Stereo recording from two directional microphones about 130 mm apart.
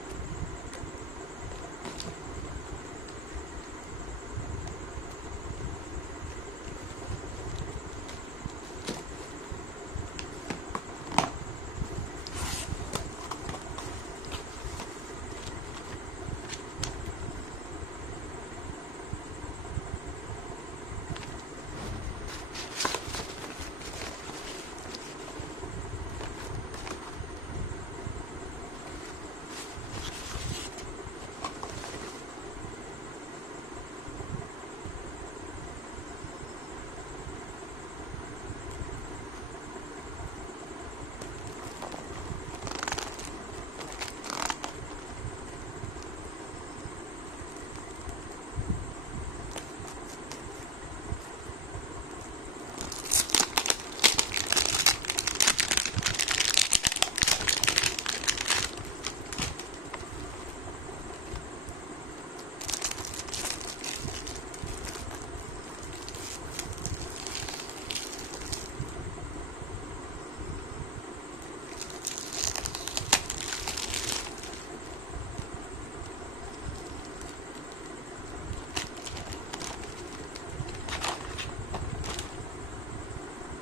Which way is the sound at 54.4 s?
20° right (ahead or behind).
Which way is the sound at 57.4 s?
20° left (ahead or behind).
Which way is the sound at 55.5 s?
5° right (ahead or behind).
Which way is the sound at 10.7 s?
20° left (ahead or behind).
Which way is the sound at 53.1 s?
10° right (ahead or behind).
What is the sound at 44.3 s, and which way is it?
Scissors, 10° right (ahead or behind).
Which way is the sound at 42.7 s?
10° right (ahead or behind).